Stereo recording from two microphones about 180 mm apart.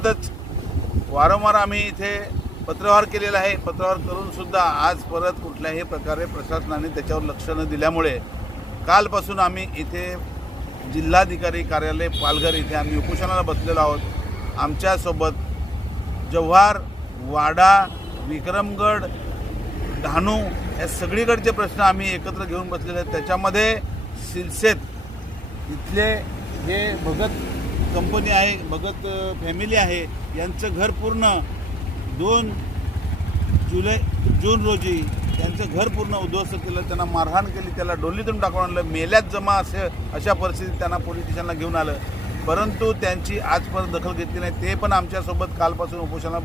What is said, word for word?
वारंवार आम्ही इथे पत्रव्यवहार केलेला आहे. पत्रव्यवहार करून सुद्धा आज परत कुठल्याही प्रकारे प्रशासनाने त्याच्यावर लक्ष न दिल्यामुळे कालपासून आम्ही इथे जिल्हाधिकारी कार्यालय पालघर इथे आम्ही उपोषणाला बसलेलो आहोत. आमच्यासोबत जव्हार, वाडा, विक्रमगड, डहाणू या सगळीकडचे प्रश्न आम्ही एकत्र घेऊन बसलेले आहेत. त्याच्यामध्ये सिलसेत इथले हे भगत कंपनी आहे, भगत फॅमिली आहे, यांचं घर पूर्ण दोन जुलै जून रोजी त्यांचं घर पूर्ण उद्ध्वस्त केलं, त्यांना मारहाण केली, त्याला डोलीतून टाकून आणलं, मेल्यात जमा असे अशा परिस्थितीत त्यांना पोलीस स्टेशनला घेऊन आलं. परंतु त्यांची आजपर्यंत दखल घेतली नाही. ते पण आमच्यासोबत कालपासून उपोषणाला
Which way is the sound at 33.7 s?
40° right (ahead or behind).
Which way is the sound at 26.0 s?
15° right (ahead or behind).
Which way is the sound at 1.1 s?
Centre (ahead or behind).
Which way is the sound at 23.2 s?
Centre (ahead or behind).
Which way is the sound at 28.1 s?
35° right (ahead or behind).